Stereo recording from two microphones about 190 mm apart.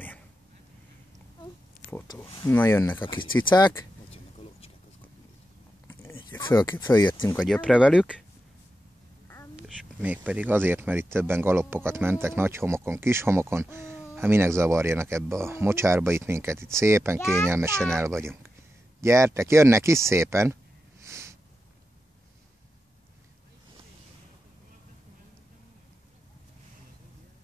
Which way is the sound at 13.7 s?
10° right (ahead or behind).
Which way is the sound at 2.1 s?
10° left (ahead or behind).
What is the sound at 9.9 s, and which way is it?
Speech, 10° right (ahead or behind).